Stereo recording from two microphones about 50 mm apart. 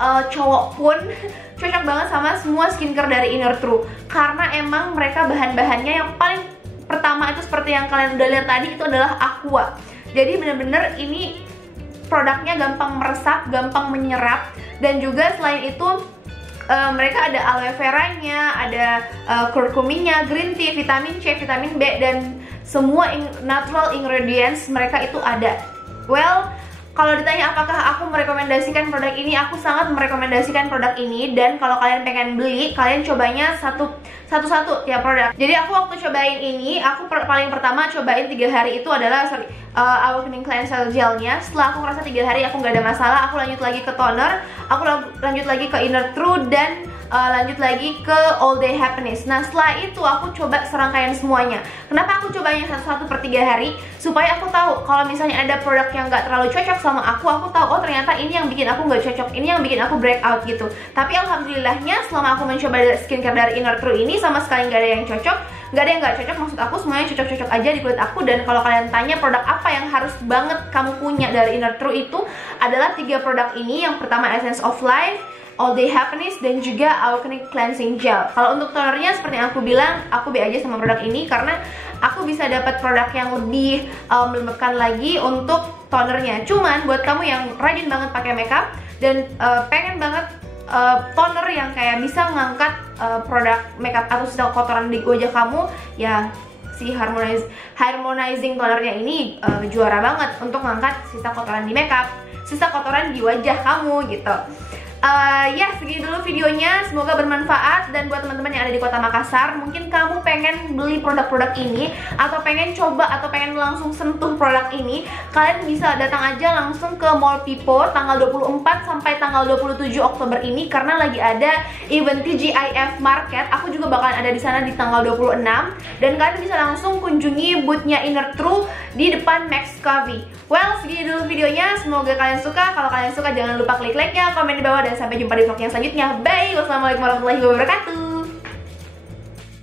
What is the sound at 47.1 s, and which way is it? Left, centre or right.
A woman's voice, centre.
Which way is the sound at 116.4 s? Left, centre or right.
Centre.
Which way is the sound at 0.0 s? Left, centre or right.
Centre.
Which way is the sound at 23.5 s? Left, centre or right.
Centre.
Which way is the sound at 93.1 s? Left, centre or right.
Centre.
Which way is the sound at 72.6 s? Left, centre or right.
Centre.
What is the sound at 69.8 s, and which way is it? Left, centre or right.
A woman's voice, centre.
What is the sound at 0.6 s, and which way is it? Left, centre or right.
A woman's voice, centre.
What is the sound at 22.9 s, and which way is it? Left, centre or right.
A woman's voice, centre.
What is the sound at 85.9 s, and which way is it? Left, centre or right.
A woman's voice, centre.